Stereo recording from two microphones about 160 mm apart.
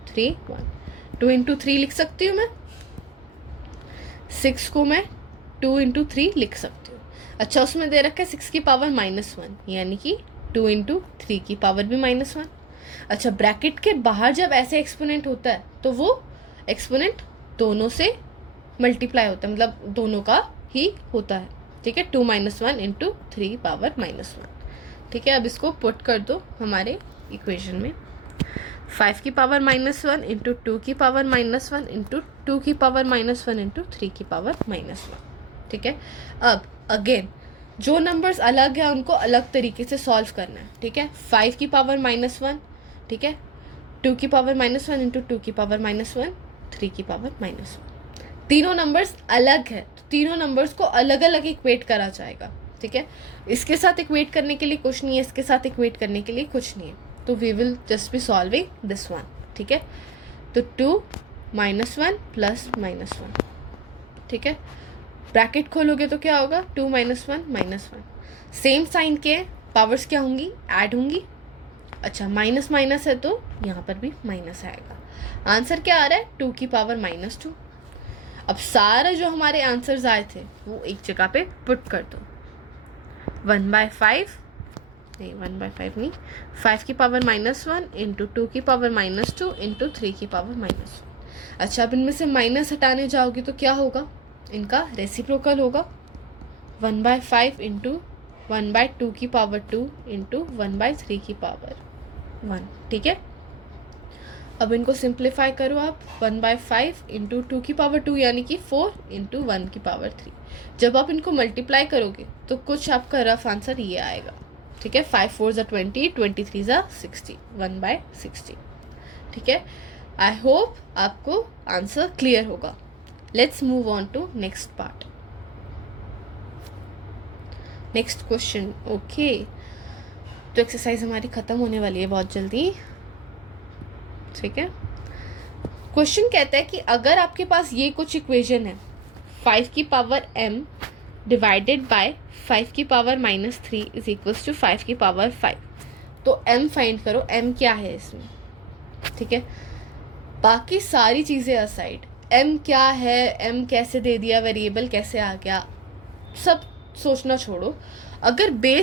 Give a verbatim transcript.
Three one, two into three लिख सकती हूँ मैं, सिक्स को मैं टू इंटू थ्री लिख सकती हूँ। अच्छा उसमें दे रखा है सिक्स की पावर माइनस वन, यानी कि टू इंटू थ्री की पावर भी माइनस वन। अच्छा ब्रैकेट के बाहर जब ऐसे एक्सपोनेंट होता है तो वो एक्सपोनेंट दोनों से मल्टीप्लाई होता है, मतलब दोनों का ही होता है, ठीक है, to minus one into three power minus one, ठीक है। अब इसको पुट कर दो हमारे इक्वेशन में, फाइव की power minus one into two की power minus one into two की power minus one into three की पावर माइनस वन, ठीक है। अब अगेन जो नंबर्स अलग है उनको अलग तरीके से सॉल्व करना है, ठीक है। फाइव की पावर माइनस वन, ठीक है, टू की power minus one into two की पावर माइनस वन, थ्री की पावर माइनस वन, तीनों नंबर्स अलग है तो तीनों नंबर्स को अलग अलग इक्वेट करा जाएगा, ठीक है। इसके साथ इक्वेट करने के लिए कुछ नहीं है, इसके साथ इक्वेट करने के लिए कुछ नहीं है, तो we will just be solving this one, ठीक है। तो to minus one plus minus one, ठीक है, ब्रैकेट खोलोगे तो क्या होगा, to minus one minus one, same sign के पावर्स क्या होंगी, ऐड होंगी। अच्छा माइनस माइनस है तो यहाँ पर भी माइनस आएगा। आंसर क्या आ रहा है, टू की पावर माइनस टू। अब सारे जो हमारे आंसर्स आए थे वो एक जगह पे पुट कर दो, वन बाय फाइव नहीं वन बाय फाइव नहीं फाइव की power minus one into two की power minus two into three की पावर माइनस वन। अच्छा अब इनमें से माइनस हटाने जाओगी तो क्या होगा, इनका रेसिप्रोकल होगा, one by five into one by two की power two into one by three की पावर वन, ठीक है। अब इनको सिंप्लीफाई करो आप, one by five into two की पावर टू यानी कि फोर इंटू वन की पावर थ्री। जब आप इनको मल्टीप्लाई करोगे तो कुछ आपका रफ आंसर ये आएगा, ठीक है, फाइव फोर ज़ा ट्वेंटी, ट्वेंटी थ्री ज़ा सिक्सटी, वन बाय सिक्सटी, ठीक है। आई होप आपको आंसर क्लियर होगा। Let's move on to next part, next question. Okay तो एक्सरसाइज हमारी खत्म होने वाली है बहुत जल्दी, ठीक है। क्वेश्चन कहता है कि अगर आपके पास ये कुछ इक्वेशन है, फाइव की power m divided by five की power minus three is equals to five की पावर फाइव, तो m फाइंड करो, m क्या है इसमें, ठीक है। बाकी सारी चीज़ें असाइड, m क्या है, m कैसे दे दिया, वेरिएबल कैसे आ गया, सब सोचना छोड़ो। अगर बेस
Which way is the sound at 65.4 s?
55° right (ahead or behind).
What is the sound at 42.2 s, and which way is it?
A woman's voice, 65° right (ahead or behind).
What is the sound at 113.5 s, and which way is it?
A woman's voice, 55° right (ahead or behind).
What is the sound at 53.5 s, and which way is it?
A woman's voice, 90° right.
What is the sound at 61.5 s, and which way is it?
A woman's voice, 60° right (ahead or behind).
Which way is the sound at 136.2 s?
50° right (ahead or behind).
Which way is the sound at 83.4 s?
50° right (ahead or behind).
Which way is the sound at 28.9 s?
50° right (ahead or behind).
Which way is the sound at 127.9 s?
60° right (ahead or behind).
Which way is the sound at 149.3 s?
55° right (ahead or behind).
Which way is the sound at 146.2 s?
60° right (ahead or behind).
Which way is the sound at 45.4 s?
70° right (ahead or behind).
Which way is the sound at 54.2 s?
50° right (ahead or behind).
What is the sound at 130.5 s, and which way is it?
A woman's voice, 60° right (ahead or behind).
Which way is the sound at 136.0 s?
50° right (ahead or behind).